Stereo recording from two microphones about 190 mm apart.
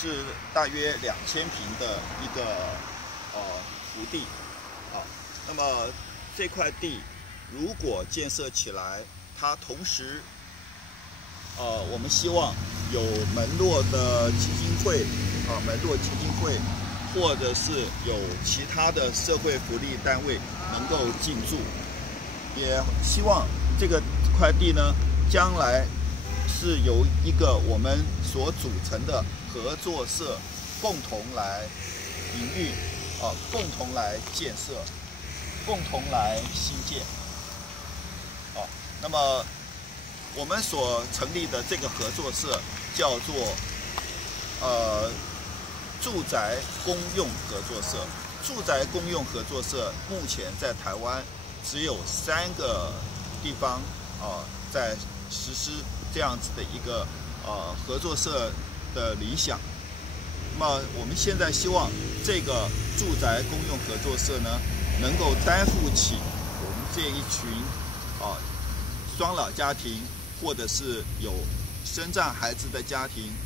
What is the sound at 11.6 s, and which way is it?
Speech, 25° left (ahead or behind).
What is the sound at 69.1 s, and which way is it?
Speech, 5° right (ahead or behind).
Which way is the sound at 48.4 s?
Centre (ahead or behind).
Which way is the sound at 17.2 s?
35° right (ahead or behind).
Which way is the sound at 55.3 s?
Centre (ahead or behind).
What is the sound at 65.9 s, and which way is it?
Speech, 5° right (ahead or behind).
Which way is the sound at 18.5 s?
50° right (ahead or behind).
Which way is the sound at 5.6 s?
50° left (ahead or behind).